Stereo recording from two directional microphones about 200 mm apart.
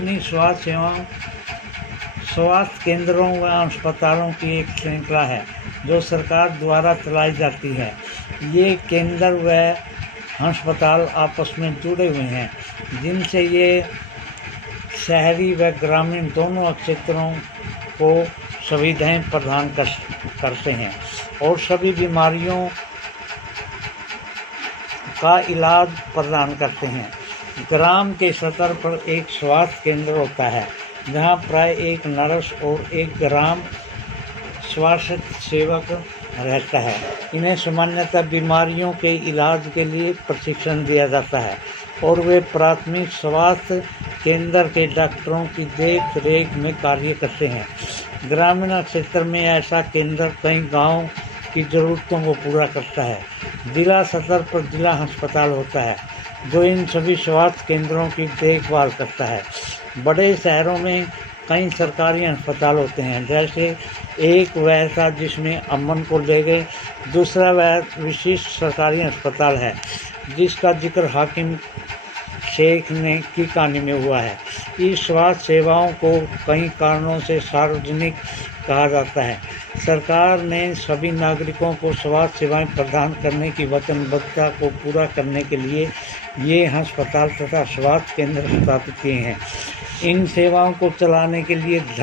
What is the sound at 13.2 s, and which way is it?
Speech, 50° left (ahead or behind).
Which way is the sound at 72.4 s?
30° left (ahead or behind).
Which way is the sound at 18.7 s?
40° left (ahead or behind).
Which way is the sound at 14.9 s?
45° left (ahead or behind).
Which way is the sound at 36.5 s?
25° left (ahead or behind).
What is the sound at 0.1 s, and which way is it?
Speech, 45° left (ahead or behind).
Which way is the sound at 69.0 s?
25° left (ahead or behind).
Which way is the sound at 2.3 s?
45° left (ahead or behind).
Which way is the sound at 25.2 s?
15° left (ahead or behind).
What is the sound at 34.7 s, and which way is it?
Speech, 35° left (ahead or behind).